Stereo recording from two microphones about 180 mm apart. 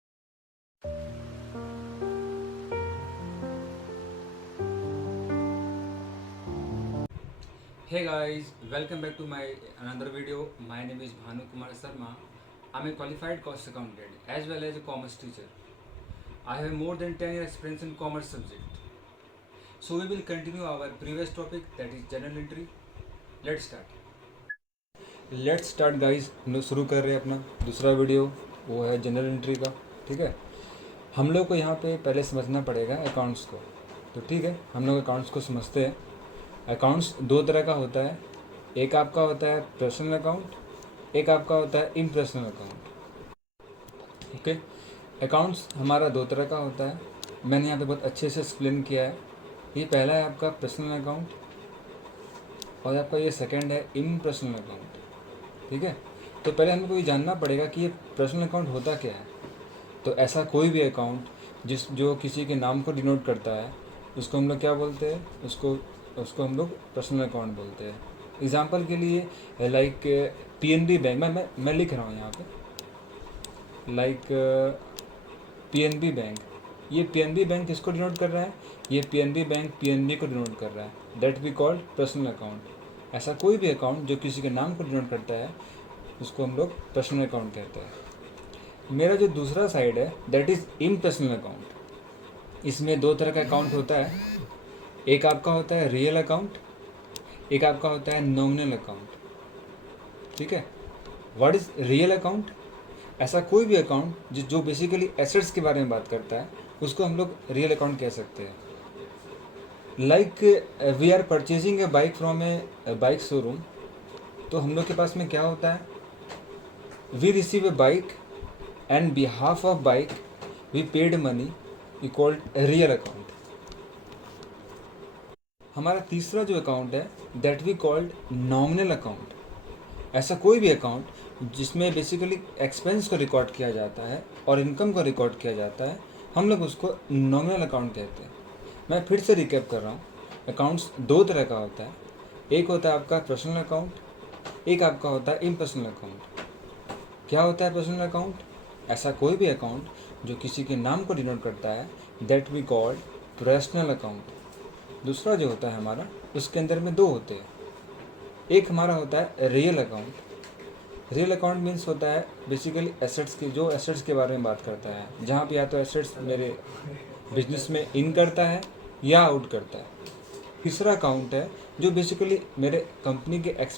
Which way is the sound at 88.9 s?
30° left (ahead or behind).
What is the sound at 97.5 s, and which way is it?
Speech, 35° left (ahead or behind).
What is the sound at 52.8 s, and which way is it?
Speech, 35° left (ahead or behind).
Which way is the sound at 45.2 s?
35° left (ahead or behind).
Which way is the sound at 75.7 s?
30° left (ahead or behind).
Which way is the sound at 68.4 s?
30° left (ahead or behind).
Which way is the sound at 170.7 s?
35° left (ahead or behind).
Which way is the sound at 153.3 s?
35° left (ahead or behind).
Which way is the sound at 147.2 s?
35° left (ahead or behind).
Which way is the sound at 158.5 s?
35° left (ahead or behind).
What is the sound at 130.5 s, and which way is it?
Speech, 35° left (ahead or behind).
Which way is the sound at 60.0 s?
35° left (ahead or behind).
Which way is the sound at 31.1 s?
30° left (ahead or behind).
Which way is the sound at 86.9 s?
35° left (ahead or behind).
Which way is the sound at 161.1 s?
35° left (ahead or behind).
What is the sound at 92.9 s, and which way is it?
Speech, 35° left (ahead or behind).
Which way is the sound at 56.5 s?
35° left (ahead or behind).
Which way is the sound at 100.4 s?
40° left (ahead or behind).